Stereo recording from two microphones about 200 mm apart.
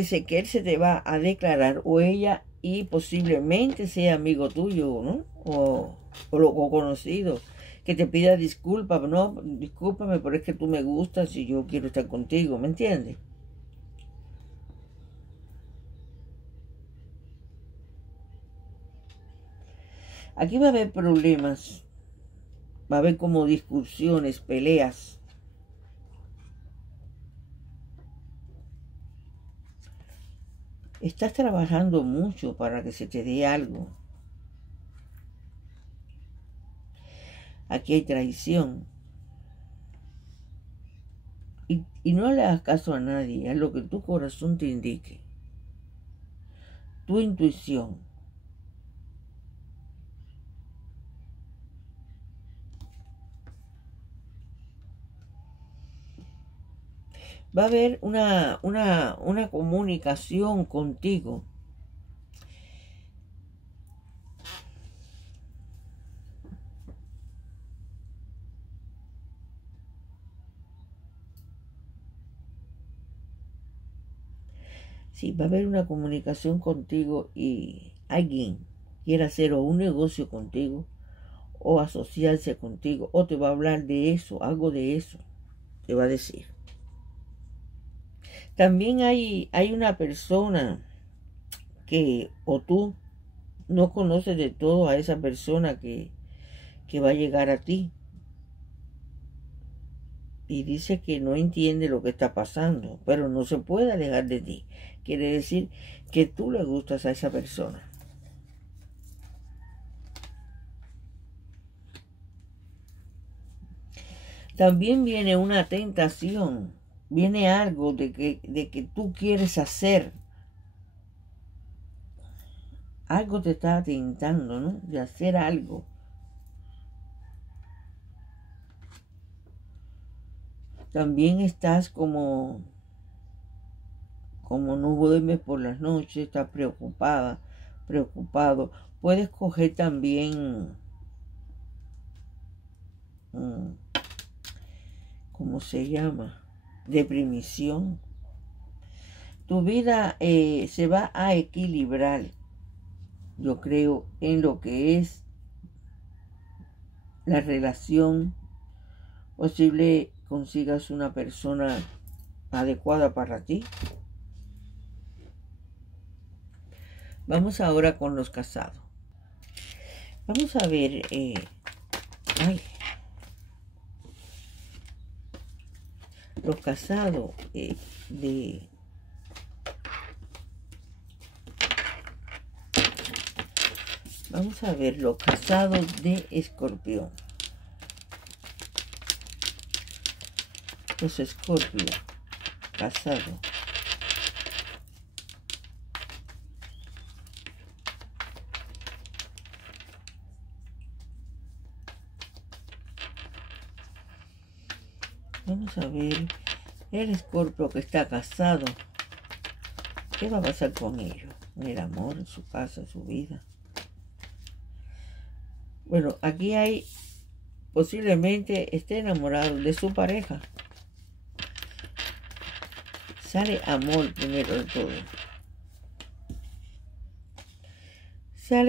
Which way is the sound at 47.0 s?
5° right (ahead or behind).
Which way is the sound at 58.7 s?
Centre (ahead or behind).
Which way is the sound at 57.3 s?
30° left (ahead or behind).